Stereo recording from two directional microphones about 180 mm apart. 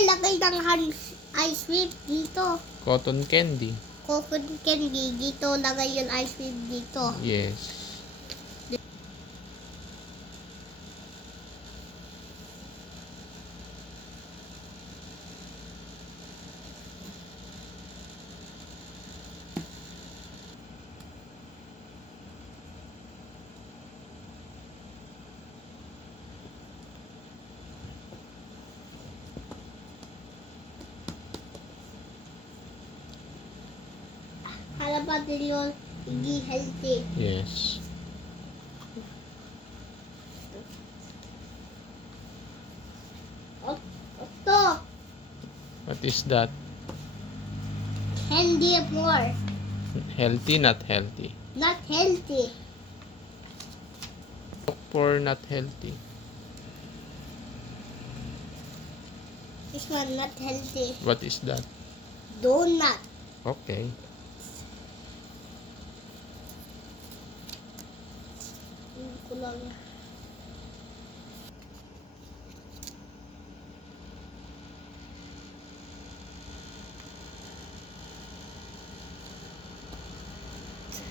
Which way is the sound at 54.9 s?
30° left (ahead or behind).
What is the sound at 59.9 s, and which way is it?
Speech, 30° left (ahead or behind).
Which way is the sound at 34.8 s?
30° left (ahead or behind).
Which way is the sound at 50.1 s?
35° left (ahead or behind).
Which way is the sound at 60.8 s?
30° left (ahead or behind).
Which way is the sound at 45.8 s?
35° left (ahead or behind).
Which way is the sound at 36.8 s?
30° left (ahead or behind).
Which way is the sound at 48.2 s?
25° left (ahead or behind).